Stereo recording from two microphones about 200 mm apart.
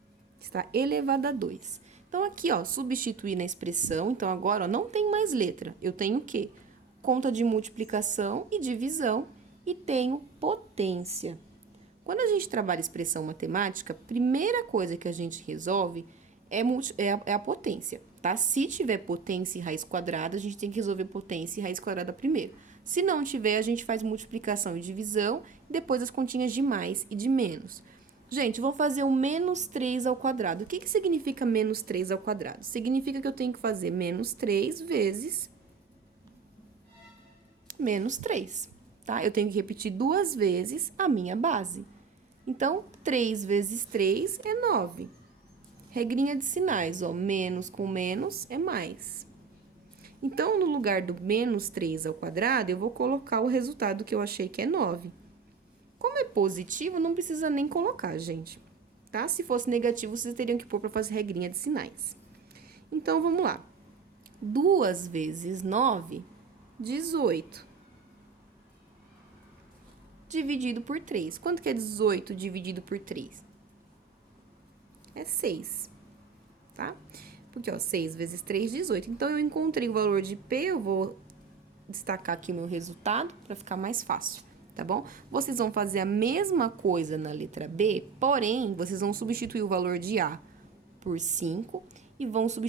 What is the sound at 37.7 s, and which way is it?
A woman's voice, 40° right (ahead or behind).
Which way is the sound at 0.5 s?
50° right (ahead or behind).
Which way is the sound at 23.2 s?
40° right (ahead or behind).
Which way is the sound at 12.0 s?
45° right (ahead or behind).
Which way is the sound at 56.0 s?
50° right (ahead or behind).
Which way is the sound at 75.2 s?
50° right (ahead or behind).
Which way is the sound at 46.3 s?
40° right (ahead or behind).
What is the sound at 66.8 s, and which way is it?
A woman's voice, 50° right (ahead or behind).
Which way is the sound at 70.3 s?
35° right (ahead or behind).